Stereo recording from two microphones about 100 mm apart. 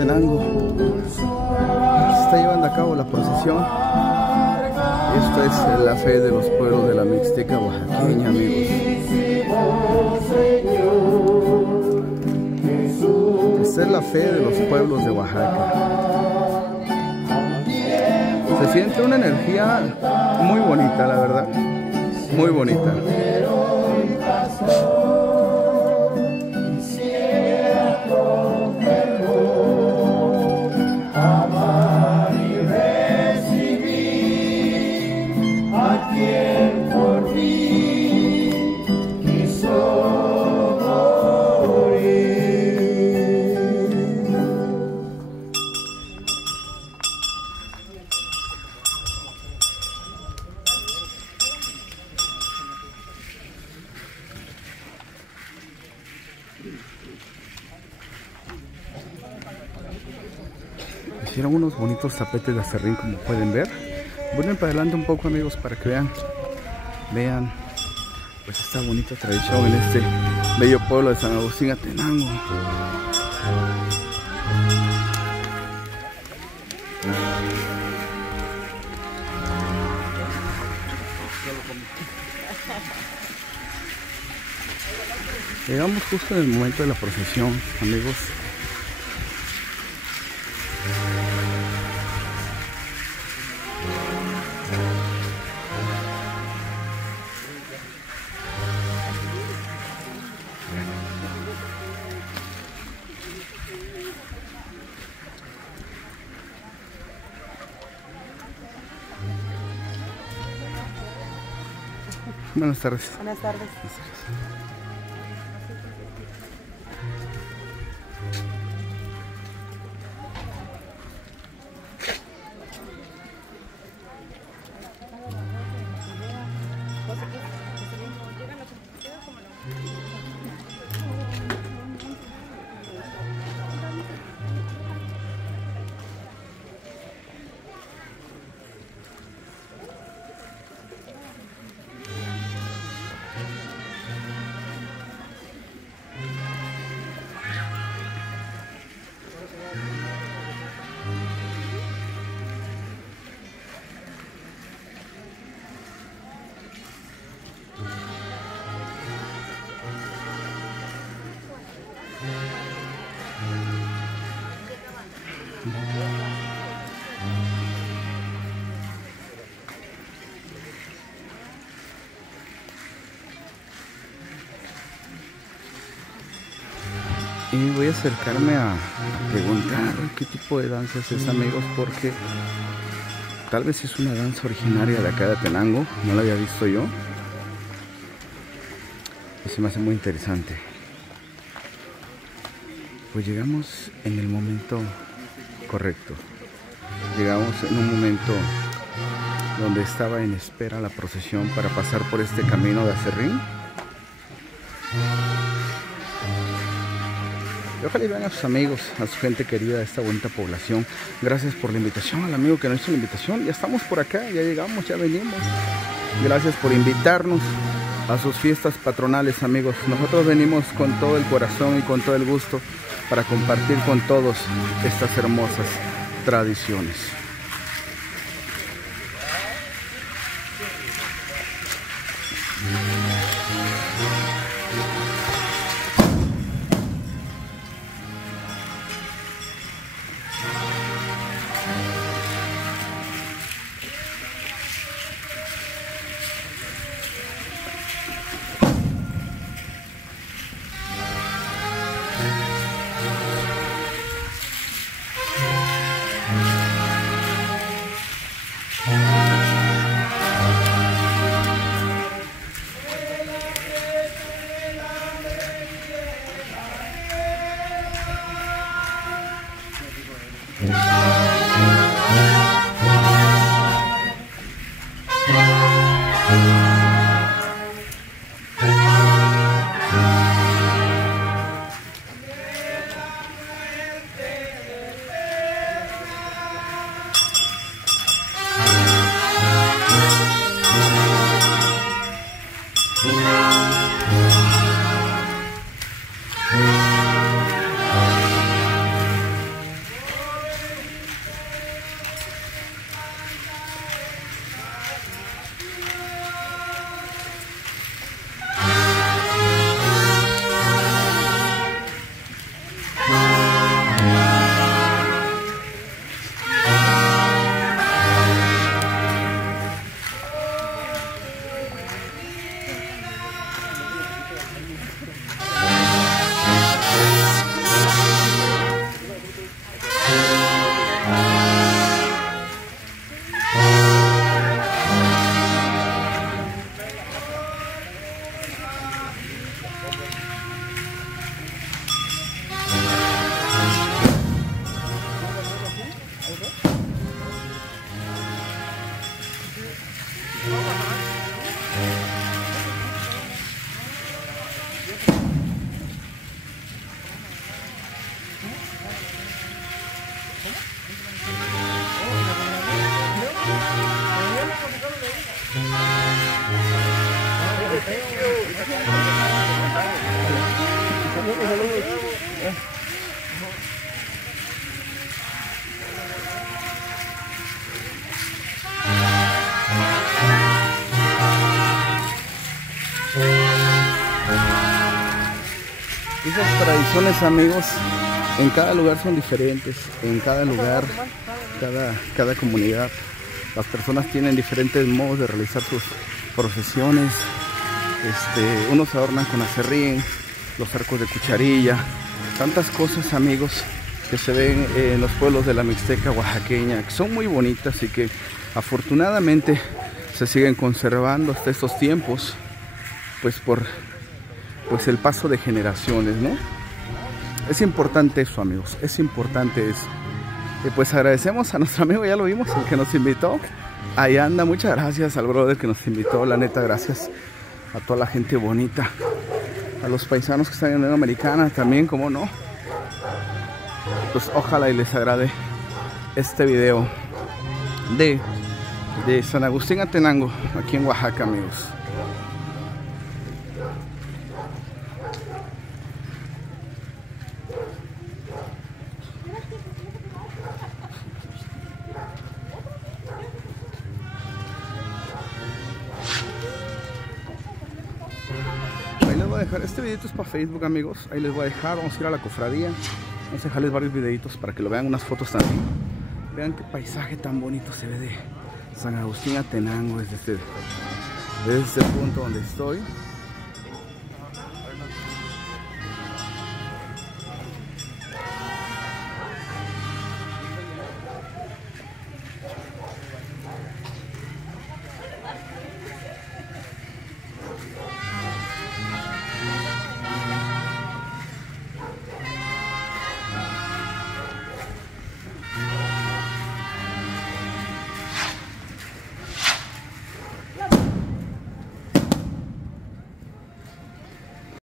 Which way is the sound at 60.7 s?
15° left (ahead or behind).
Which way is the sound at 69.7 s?
15° left (ahead or behind).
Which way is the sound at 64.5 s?
25° left (ahead or behind).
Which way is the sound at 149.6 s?
Centre (ahead or behind).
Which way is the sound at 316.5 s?
Centre (ahead or behind).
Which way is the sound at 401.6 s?
5° right (ahead or behind).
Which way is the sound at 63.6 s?
Centre (ahead or behind).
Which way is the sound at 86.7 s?
20° right (ahead or behind).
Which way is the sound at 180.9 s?
Centre (ahead or behind).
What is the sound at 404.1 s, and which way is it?
Speech, 15° left (ahead or behind).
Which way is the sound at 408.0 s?
15° left (ahead or behind).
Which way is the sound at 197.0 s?
Centre (ahead or behind).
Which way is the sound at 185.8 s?
Centre (ahead or behind).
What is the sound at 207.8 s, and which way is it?
Speech, 5° left (ahead or behind).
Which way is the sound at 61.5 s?
5° left (ahead or behind).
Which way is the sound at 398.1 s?
Centre (ahead or behind).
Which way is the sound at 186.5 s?
20° left (ahead or behind).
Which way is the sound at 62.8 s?
Centre (ahead or behind).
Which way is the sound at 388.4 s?
60° left (ahead or behind).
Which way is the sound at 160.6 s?
Centre (ahead or behind).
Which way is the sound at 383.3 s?
15° right (ahead or behind).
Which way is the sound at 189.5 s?
10° left (ahead or behind).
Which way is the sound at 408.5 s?
5° left (ahead or behind).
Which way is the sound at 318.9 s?
Centre (ahead or behind).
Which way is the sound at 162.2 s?
Centre (ahead or behind).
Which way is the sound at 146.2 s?
5° right (ahead or behind).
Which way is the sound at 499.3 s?
10° right (ahead or behind).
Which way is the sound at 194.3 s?
Centre (ahead or behind).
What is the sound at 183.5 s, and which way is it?
Speech, 15° left (ahead or behind).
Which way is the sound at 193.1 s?
10° left (ahead or behind).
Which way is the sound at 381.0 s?
Centre (ahead or behind).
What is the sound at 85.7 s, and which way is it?
Speech, 5° right (ahead or behind).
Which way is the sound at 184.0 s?
5° left (ahead or behind).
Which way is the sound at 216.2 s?
Centre (ahead or behind).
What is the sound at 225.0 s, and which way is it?
Speech, 15° right (ahead or behind).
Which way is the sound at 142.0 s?
10° left (ahead or behind).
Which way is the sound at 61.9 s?
20° left (ahead or behind).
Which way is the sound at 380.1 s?
5° right (ahead or behind).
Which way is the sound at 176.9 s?
10° right (ahead or behind).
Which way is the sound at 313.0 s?
Centre (ahead or behind).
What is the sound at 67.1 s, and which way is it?
Speech, centre (ahead or behind).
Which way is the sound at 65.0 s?
Centre (ahead or behind).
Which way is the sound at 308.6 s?
Centre (ahead or behind).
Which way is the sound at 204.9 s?
Centre (ahead or behind).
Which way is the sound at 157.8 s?
Centre (ahead or behind).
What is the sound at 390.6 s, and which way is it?
Speech, 50° left (ahead or behind).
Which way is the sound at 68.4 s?
25° left (ahead or behind).